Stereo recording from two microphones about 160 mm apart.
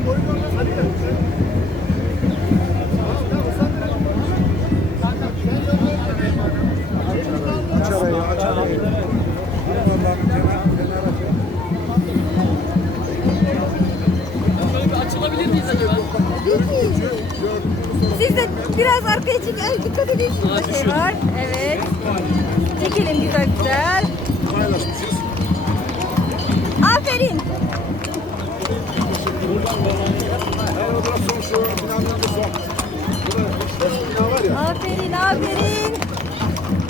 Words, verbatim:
Açılabilir miyiz acaba? Siz de biraz arkaya çekin. Dikkat edin. Şurada şey var. Evet. Çekelim güzel güzel. Paylaşmışız. Aferin. Aferin, aferin.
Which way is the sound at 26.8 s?
15° left (ahead or behind).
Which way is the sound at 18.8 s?
20° left (ahead or behind).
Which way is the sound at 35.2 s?
10° left (ahead or behind).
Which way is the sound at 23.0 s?
10° left (ahead or behind).